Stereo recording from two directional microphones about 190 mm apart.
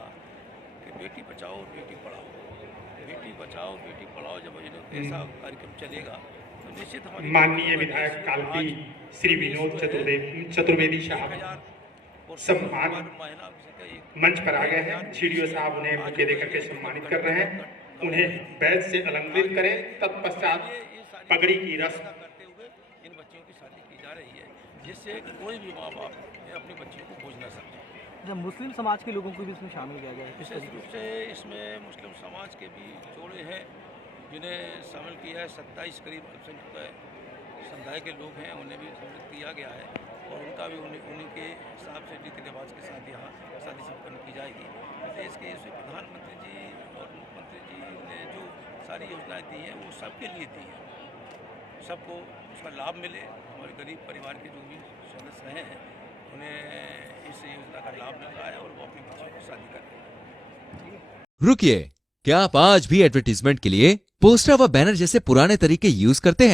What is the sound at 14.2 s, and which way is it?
A man's voice, 65° right (ahead or behind).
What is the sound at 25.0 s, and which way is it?
Speech, 10° right (ahead or behind).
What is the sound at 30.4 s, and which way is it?
Speech, 10° right (ahead or behind).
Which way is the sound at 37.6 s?
10° right (ahead or behind).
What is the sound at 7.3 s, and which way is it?
A man's voice, 60° right (ahead or behind).